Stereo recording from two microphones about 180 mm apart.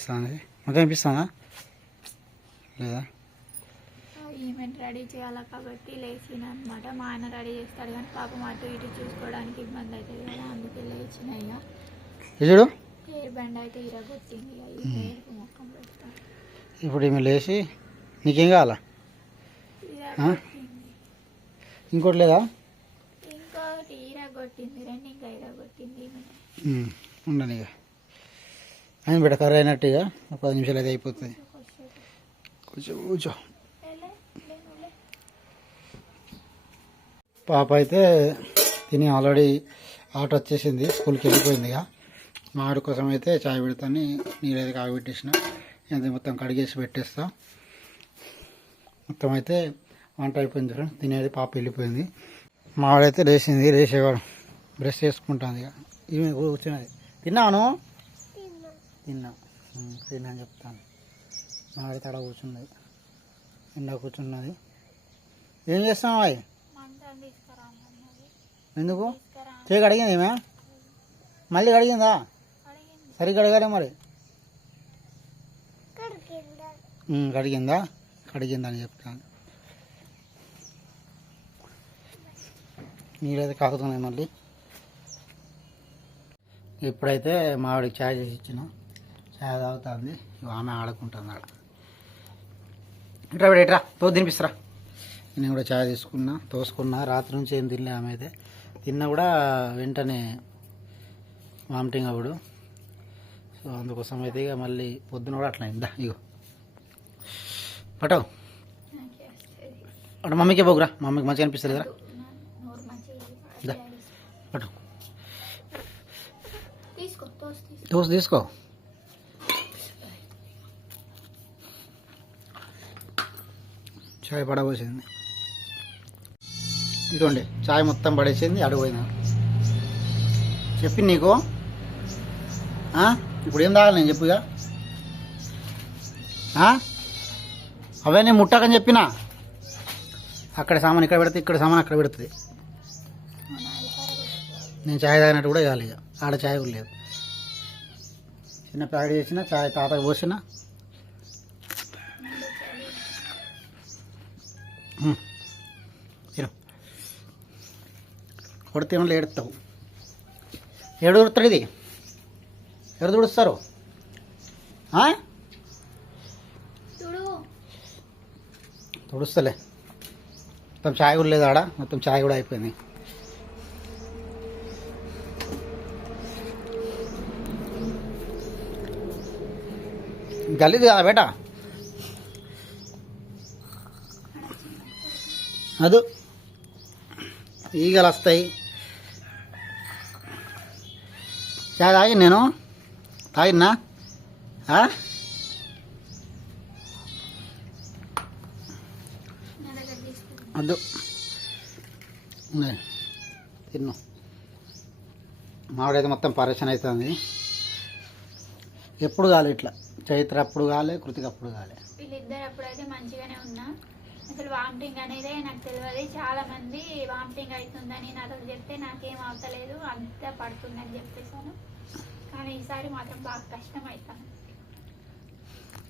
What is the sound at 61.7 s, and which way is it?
Speech, 20° right (ahead or behind).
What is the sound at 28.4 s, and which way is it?
Speech, 15° right (ahead or behind).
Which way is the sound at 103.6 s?
5° left (ahead or behind).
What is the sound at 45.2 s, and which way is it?
Speech, 5° left (ahead or behind).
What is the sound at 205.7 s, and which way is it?
Speech, 5° left (ahead or behind).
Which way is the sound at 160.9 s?
10° right (ahead or behind).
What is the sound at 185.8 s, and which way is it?
Speech, 30° right (ahead or behind).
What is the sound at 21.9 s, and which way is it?
Speech, 25° right (ahead or behind).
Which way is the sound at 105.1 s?
10° right (ahead or behind).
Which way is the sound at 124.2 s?
10° right (ahead or behind).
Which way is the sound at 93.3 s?
5° right (ahead or behind).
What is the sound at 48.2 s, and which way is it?
Sniff, 25° left (ahead or behind).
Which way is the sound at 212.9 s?
5° right (ahead or behind).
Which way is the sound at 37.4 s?
10° left (ahead or behind).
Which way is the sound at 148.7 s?
15° right (ahead or behind).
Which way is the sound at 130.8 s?
Centre (ahead or behind).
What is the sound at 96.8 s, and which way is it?
Speech, 15° left (ahead or behind).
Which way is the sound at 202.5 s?
15° left (ahead or behind).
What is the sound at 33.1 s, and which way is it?
Speech, centre (ahead or behind).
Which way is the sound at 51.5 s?
15° left (ahead or behind).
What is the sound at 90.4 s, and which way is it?
Speech, 5° right (ahead or behind).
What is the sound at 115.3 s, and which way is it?
Rub, 10° right (ahead or behind).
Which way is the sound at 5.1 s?
10° left (ahead or behind).